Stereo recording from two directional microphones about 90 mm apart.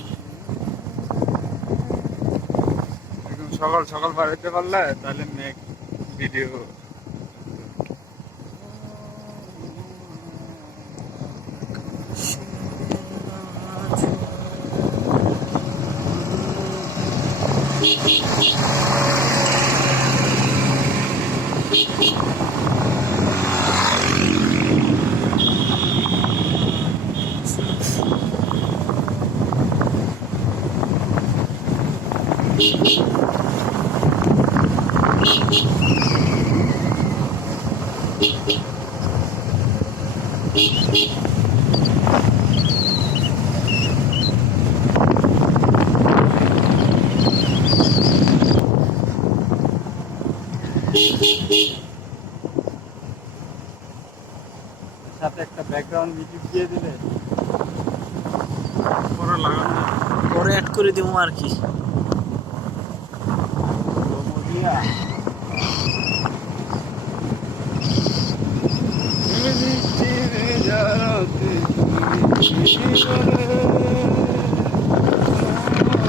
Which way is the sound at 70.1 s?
30° right (ahead or behind).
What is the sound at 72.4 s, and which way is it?
Speech, 25° right (ahead or behind).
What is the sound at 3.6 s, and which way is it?
Speech, 30° right (ahead or behind).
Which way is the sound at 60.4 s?
25° right (ahead or behind).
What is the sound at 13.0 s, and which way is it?
Vehicle, 35° right (ahead or behind).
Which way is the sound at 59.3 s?
25° right (ahead or behind).